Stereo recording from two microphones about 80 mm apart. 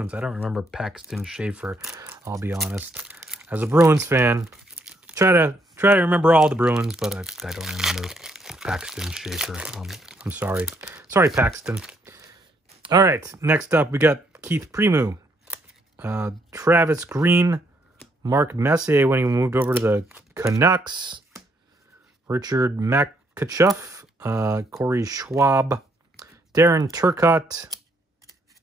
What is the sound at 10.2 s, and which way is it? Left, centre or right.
Speech, right.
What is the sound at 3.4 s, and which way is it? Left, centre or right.
Speech, right.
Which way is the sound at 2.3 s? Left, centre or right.
Right.